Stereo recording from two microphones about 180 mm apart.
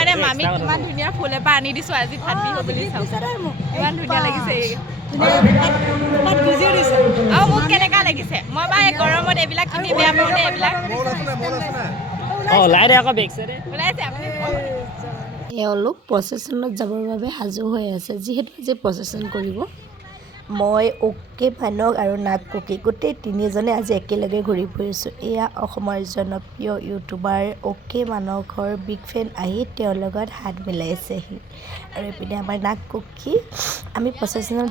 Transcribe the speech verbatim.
মামীক কিমান ধুনীয়া ফুল এপাহ আনি দিছোঁ আজি ভাত বিহু বুলি চাওঁ ইমান ধুনীয়া লাগিছে আৰু মোক কেনেকুৱা লাগিছে মই বা এই গৰমত এইবিলাক কিনি বেয়া পাওঁ দেই এইবিলাক ওলাই দে আকৌ বেগছে দে ওলাইছে আপুনি এওঁলোক প্ৰচেছনত যাবৰ বাবে সাজু হৈ আছে যিহেতু আজি প্ৰচেছন কৰিব মই অ'কে ভানক আৰু নাক কুকি গোটেই তিনিজনে আজি একেলগে ঘূৰি ফুৰিছোঁ এয়া অসমৰ জনপ্ৰিয় YouTuber okay Mankar big fan আহি তেওঁৰ লগত হাত মিলাইছেহি আৰু এইপিনে আমাৰ নাক কুকি আমি প্ৰচেছনত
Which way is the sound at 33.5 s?
10° right (ahead or behind).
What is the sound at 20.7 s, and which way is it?
A woman's voice, 20° right (ahead or behind).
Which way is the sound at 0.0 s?
5° right (ahead or behind).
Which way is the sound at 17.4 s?
20° right (ahead or behind).